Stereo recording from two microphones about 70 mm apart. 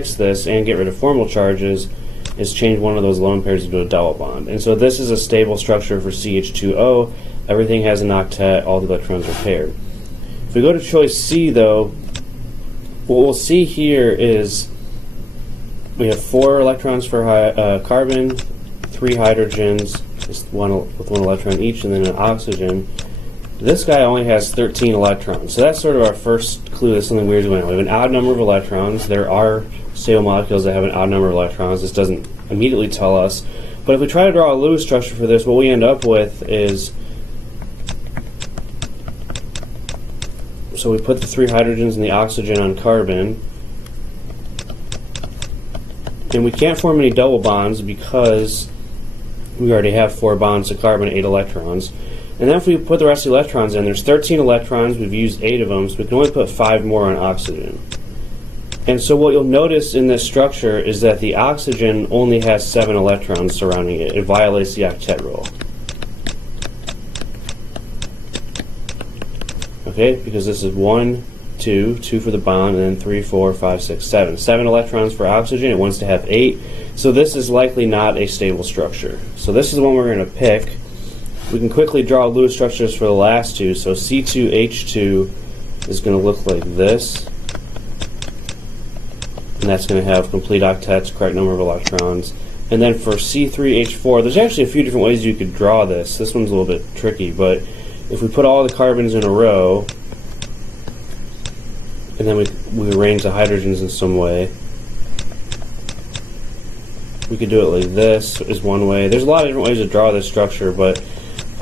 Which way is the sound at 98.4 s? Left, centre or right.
Right.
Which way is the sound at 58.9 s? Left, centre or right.
Centre.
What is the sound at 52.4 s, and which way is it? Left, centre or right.
Speech, right.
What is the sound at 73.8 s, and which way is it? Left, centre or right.
Speech, right.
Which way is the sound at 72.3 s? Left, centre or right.
Right.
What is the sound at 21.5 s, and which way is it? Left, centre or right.
Speech, centre.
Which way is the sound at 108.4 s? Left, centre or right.
Right.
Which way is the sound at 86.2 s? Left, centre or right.
Right.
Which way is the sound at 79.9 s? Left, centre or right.
Right.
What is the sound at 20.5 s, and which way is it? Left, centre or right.
Speech, right.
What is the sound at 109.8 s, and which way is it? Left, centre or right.
Speech, right.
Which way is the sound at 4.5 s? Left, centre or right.
Right.